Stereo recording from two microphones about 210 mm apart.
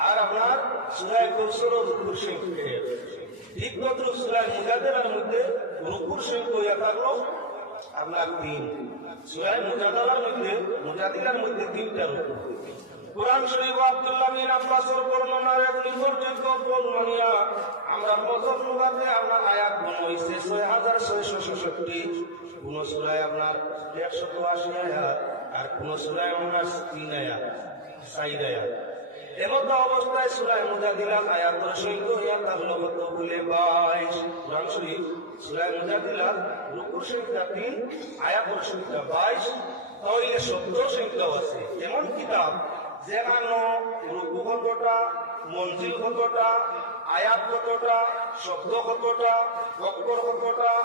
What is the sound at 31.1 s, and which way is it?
A man's voice, 35° right (ahead or behind).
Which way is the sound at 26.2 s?
35° right (ahead or behind).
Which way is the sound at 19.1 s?
35° right (ahead or behind).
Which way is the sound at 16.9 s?
35° right (ahead or behind).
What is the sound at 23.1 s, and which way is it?
A man's voice, 35° right (ahead or behind).